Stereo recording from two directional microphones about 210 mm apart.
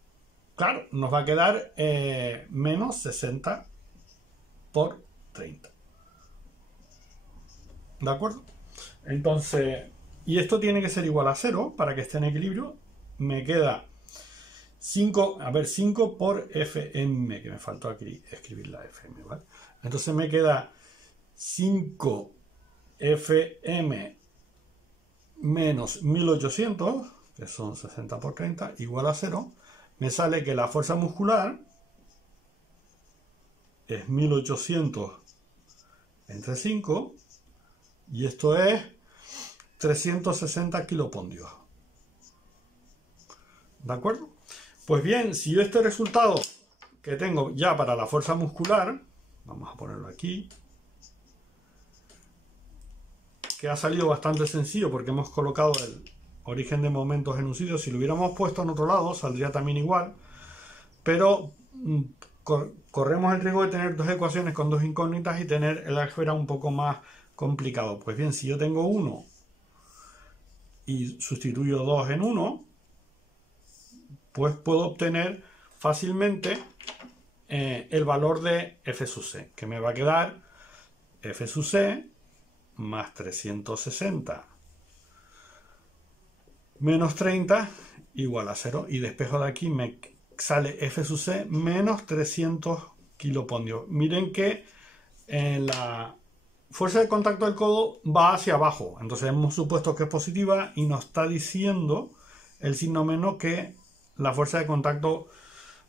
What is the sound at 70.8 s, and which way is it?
A man's voice, 15° right (ahead or behind).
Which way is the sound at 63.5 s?
10° right (ahead or behind).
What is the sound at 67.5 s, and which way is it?
A man's voice, 10° right (ahead or behind).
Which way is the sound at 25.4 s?
20° right (ahead or behind).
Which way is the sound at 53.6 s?
Centre (ahead or behind).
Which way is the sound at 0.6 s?
25° right (ahead or behind).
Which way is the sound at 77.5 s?
5° right (ahead or behind).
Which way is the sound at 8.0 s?
20° right (ahead or behind).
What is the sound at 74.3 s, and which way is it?
A man's voice, 10° right (ahead or behind).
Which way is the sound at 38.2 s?
20° right (ahead or behind).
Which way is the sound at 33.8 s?
15° right (ahead or behind).